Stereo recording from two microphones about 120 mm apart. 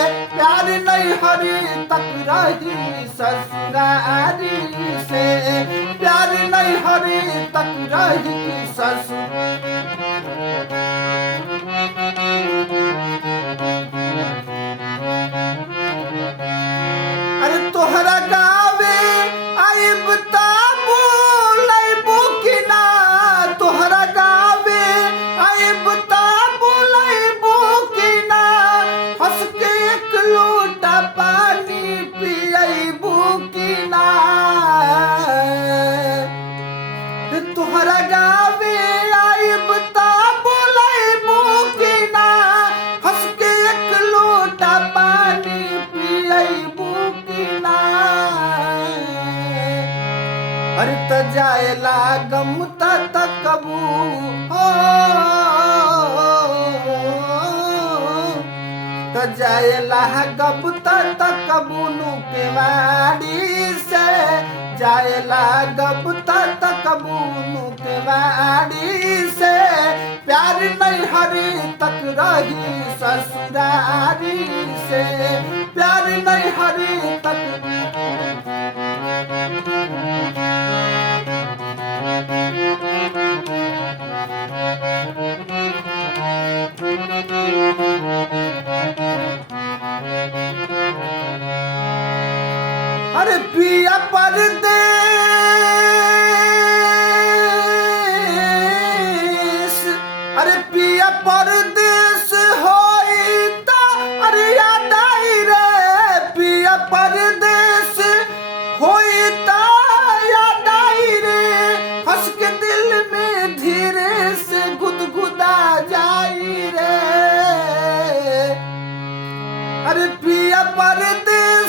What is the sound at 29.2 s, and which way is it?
Music, 30° right (ahead or behind).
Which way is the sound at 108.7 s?
25° right (ahead or behind).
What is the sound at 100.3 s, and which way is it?
Music, 30° right (ahead or behind).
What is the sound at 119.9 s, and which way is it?
Music, 25° right (ahead or behind).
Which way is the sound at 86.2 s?
40° left (ahead or behind).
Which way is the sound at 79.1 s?
40° left (ahead or behind).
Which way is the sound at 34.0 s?
30° right (ahead or behind).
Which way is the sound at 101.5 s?
30° right (ahead or behind).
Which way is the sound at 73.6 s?
30° right (ahead or behind).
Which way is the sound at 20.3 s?
30° right (ahead or behind).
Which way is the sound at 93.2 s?
25° right (ahead or behind).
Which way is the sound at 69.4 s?
30° right (ahead or behind).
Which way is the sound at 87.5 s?
40° left (ahead or behind).